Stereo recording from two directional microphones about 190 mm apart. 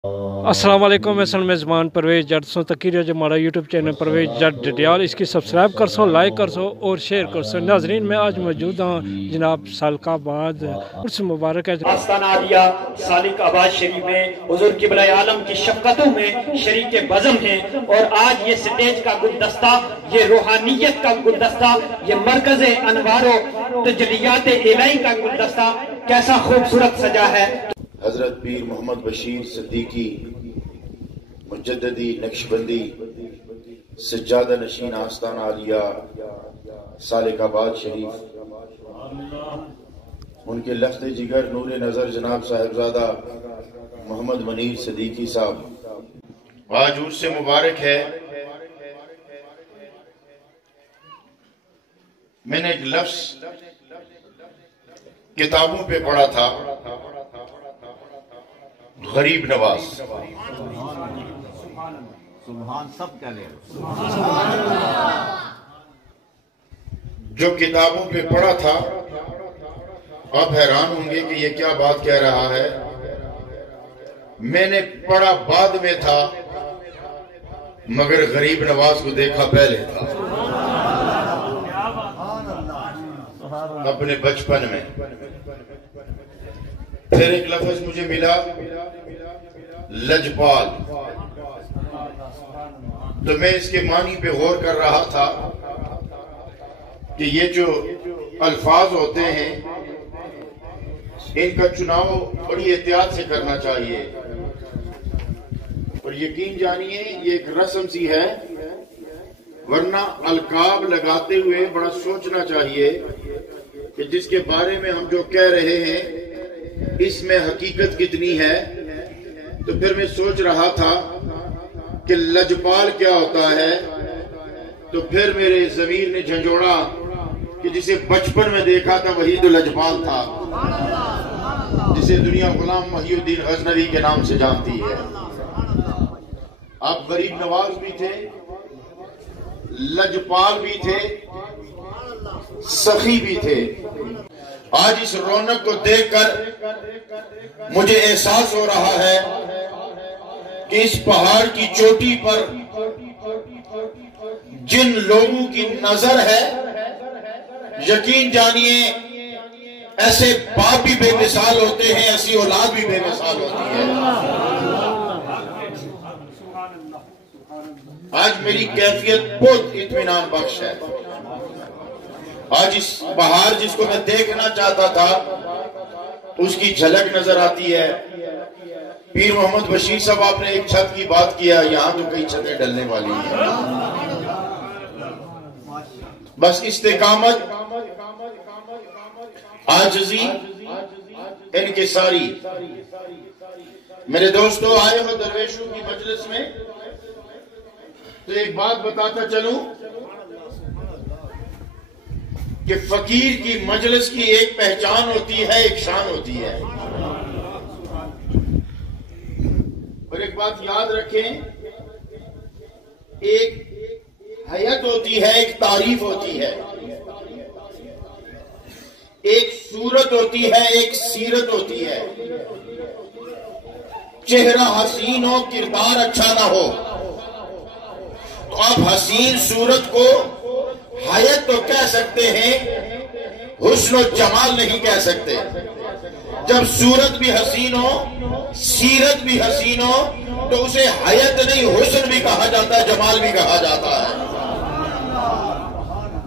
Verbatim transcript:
अस्सलाम वालेकुम मैं सन मेज़बान परवेज़ जट सो तकीर जो हमारा यूट्यूब चैनल परवेज़ जट डिटेल इसकी सब्सक्राइब कर सो लाइक कर सो और शेयर कर सो। नाजरीन मैं आज मौजूद हूँ जनाब सालकाबाद उर्स मुबारक है आस्ताना सालिकाबाद शरीफ में हुज़ूर क़िबला आलम की शफ़क़तों में शरीक बज़म है। और आज ये स्टेज का गुलदस्ता, ये रूहानियत का गुलदस्ता, ये मरकज़ अनवारो तजलियात इलाही का गुलदस्ता कैसा खूबसूरत सजा है। हजरत पीर मोहम्मद बशीर सिद्दीकी मुजद्ददी नक्शबंदी सज्जादा नशीन आस्ताना आलिया सालिकाबाद शरीफ, उनके लफ्ते जिगर नूरे नजर जनाब साहिबजादा मोहम्मद मनीर सिद्दीकी साहब। आज उर्स मुबारक है। मैंने एक लफ्ज किताबों पे पढ़ा था, गरीब नवाज। सुभान सब कहे जो किताबों पे पढ़ा था, आप हैरान होंगे कि ये क्या बात कह रहा है। मैंने पढ़ा बाद में था मगर गरीब नवाज को देखा पहले था। अपने बचपन में फिर एक लफ्ज मुझे मिला लजपाल, तो मैं इसके मानी पे गौर कर रहा था कि ये जो अल्फाज होते हैं इनका चुनाव बड़ी एहतियात से करना चाहिए। और यकीन जानिए ये एक रस्म सी है, वरना अलकाब लगाते हुए बड़ा सोचना चाहिए कि जिसके बारे में हम जो कह रहे हैं इसमें हकीकत कितनी है। तो फिर मैं सोच रहा था कि लजपाल क्या होता है, तो फिर मेरे ज़मीर ने झंझोड़ा कि जिसे बचपन में देखा था वही तो लजपाल था, जिसे दुनिया गुलाम महिउद्दीन गजनवी के नाम से जानती है। आप गरीब नवाज भी थे, लजपाल भी थे, सखी भी थे। आज इस रौनक को देखकर मुझे एहसास हो रहा है कि इस पहाड़ की चोटी पर जिन लोगों की नजर है, यकीन जानिए ऐसे बाप भी बेमिसाल होते हैं, ऐसी औलाद भी बेमिसाल होती है। आज मेरी कैफियत बहुत इत्मीनान बख्श है। आज इस बहार जिसको मैं देखना चाहता था उसकी झलक नजर आती है। पीर मोहम्मद बशीर साहब आपने एक छत की बात किया, यहां तो कई छतें डलने वाली हैं। बस इस्तेकामत, आजिज़ी इनके सारी। मेरे दोस्तों आए हो दरवेशों की मजलिस में, तो एक बात बताता चलूं कि फकीर की मजलिस की एक पहचान होती है, एक शान होती है। और एक बात याद रखें, एक हयत होती है, एक तारीफ होती है, एक सूरत होती है, एक सीरत होती है। चेहरा हसीन हो, किरदार अच्छा ना हो, तो आप हसीन सूरत को हयत तो कह सकते हैं, हुस्न जमाल नहीं कह सकते। जब सूरत भी हसीन हो, सीरत भी हसीन हो, तो उसे हयत नहीं हुस्न भी कहा जाता है, जमाल भी कहा जाता है।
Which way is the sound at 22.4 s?
25° left (ahead or behind).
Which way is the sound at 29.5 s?
70° left (ahead or behind).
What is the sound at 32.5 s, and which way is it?
A woman's voice, 25° left (ahead or behind).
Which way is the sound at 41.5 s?
25° left (ahead or behind).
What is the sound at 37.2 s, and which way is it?
A woman's voice, 30° left (ahead or behind).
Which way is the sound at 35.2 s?
30° left (ahead or behind).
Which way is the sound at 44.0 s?
25° left (ahead or behind).